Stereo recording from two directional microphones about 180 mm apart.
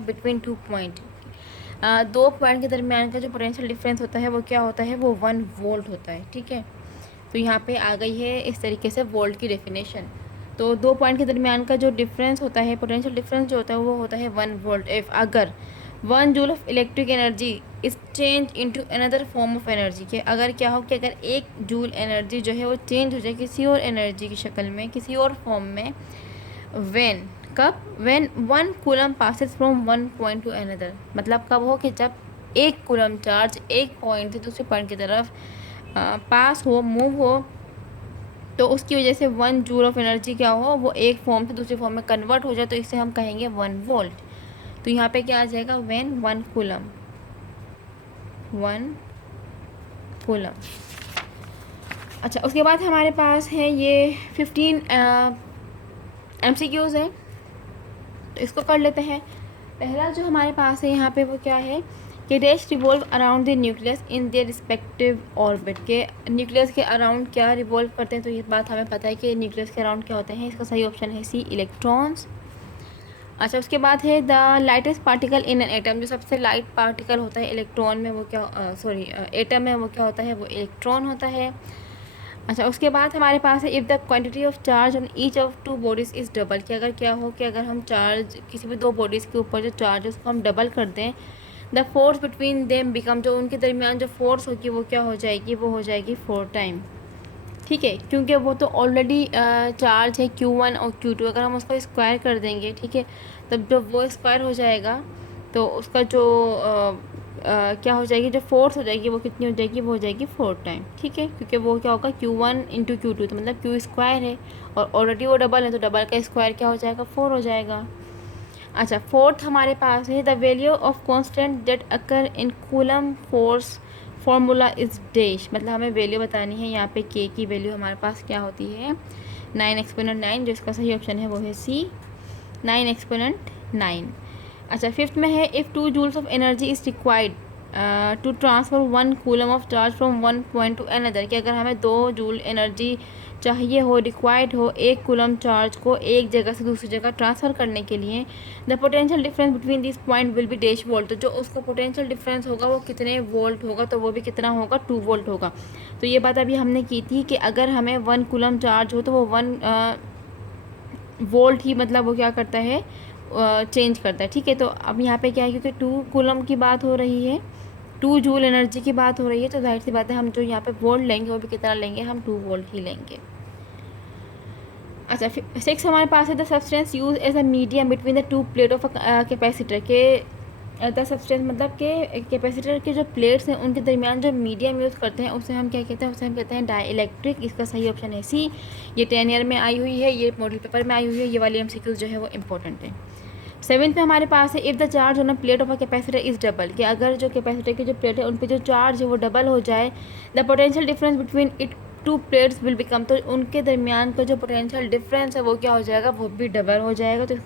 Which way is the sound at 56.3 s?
45° left (ahead or behind).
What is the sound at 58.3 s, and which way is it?
A woman's voice, 45° left (ahead or behind).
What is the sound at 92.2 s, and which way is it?
A woman's voice, 50° left (ahead or behind).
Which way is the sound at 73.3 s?
50° left (ahead or behind).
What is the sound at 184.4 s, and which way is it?
A woman's voice, 40° left (ahead or behind).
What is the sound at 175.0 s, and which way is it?
A woman's voice, 40° left (ahead or behind).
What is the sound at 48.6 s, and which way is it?
A woman's voice, 45° left (ahead or behind).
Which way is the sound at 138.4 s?
40° left (ahead or behind).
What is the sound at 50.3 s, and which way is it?
A woman's voice, 45° left (ahead or behind).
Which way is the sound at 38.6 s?
45° left (ahead or behind).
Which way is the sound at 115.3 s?
40° left (ahead or behind).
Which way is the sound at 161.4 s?
40° left (ahead or behind).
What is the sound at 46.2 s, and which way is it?
A woman's voice, 45° left (ahead or behind).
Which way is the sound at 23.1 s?
45° left (ahead or behind).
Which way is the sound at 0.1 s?
50° left (ahead or behind).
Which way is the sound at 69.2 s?
50° left (ahead or behind).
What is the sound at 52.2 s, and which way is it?
A woman's voice, 40° left (ahead or behind).